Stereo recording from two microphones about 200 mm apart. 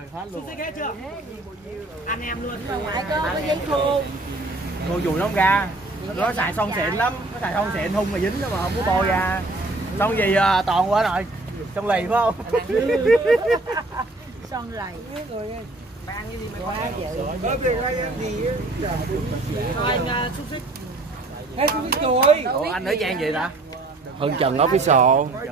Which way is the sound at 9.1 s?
10° left (ahead or behind).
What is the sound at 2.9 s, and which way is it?
Speech, 20° right (ahead or behind).